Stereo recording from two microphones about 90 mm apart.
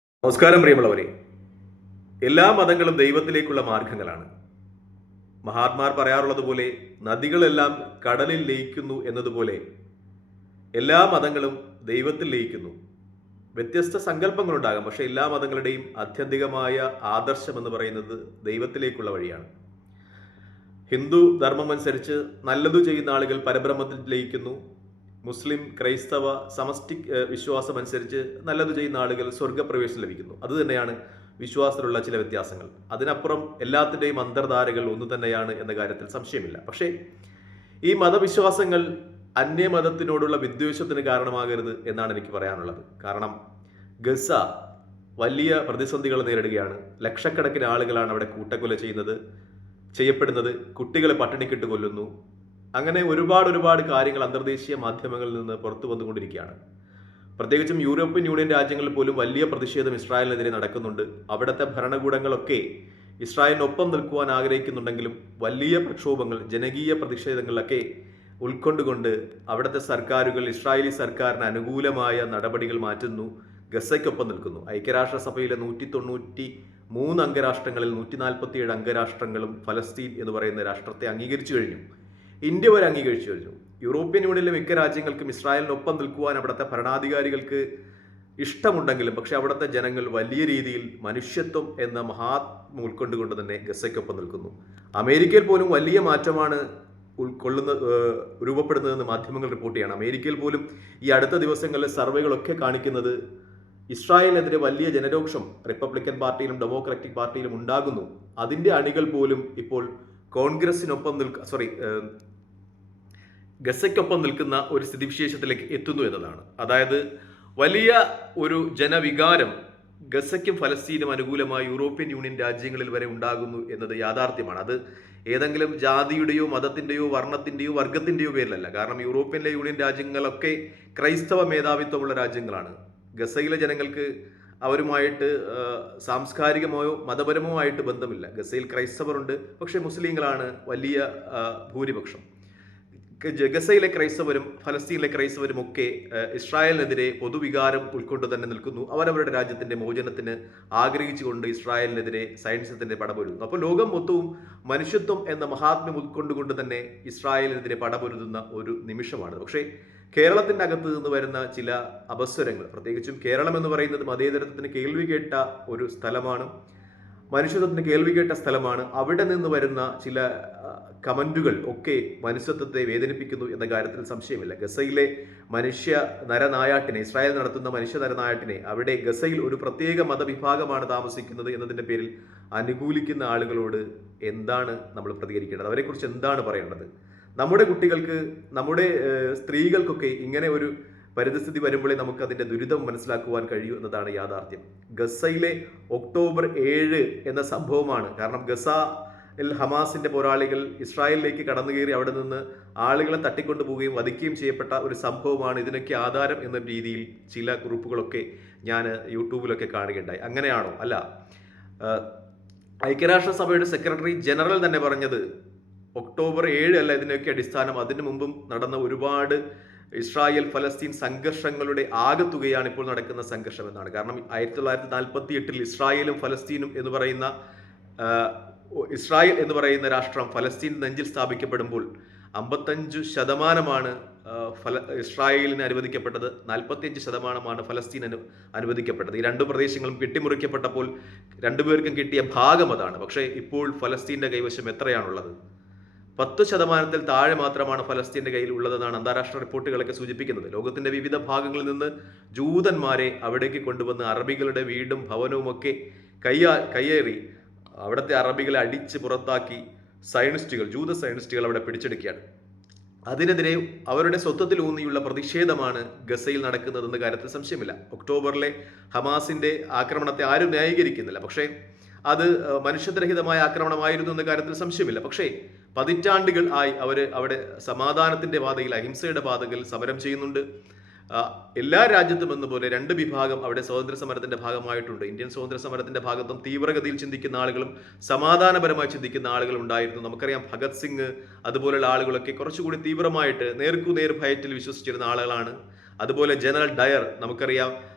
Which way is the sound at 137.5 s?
20° right (ahead or behind).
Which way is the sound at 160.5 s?
20° right (ahead or behind).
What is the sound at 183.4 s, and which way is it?
A man's voice, 20° right (ahead or behind).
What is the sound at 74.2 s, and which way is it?
A man's voice, 25° right (ahead or behind).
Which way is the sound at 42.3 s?
45° right (ahead or behind).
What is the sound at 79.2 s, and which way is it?
A man's voice, 40° right (ahead or behind).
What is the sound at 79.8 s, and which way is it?
A man's voice, 30° right (ahead or behind).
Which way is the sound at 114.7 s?
25° right (ahead or behind).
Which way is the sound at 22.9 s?
45° right (ahead or behind).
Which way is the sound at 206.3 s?
15° right (ahead or behind).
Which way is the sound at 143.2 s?
20° right (ahead or behind).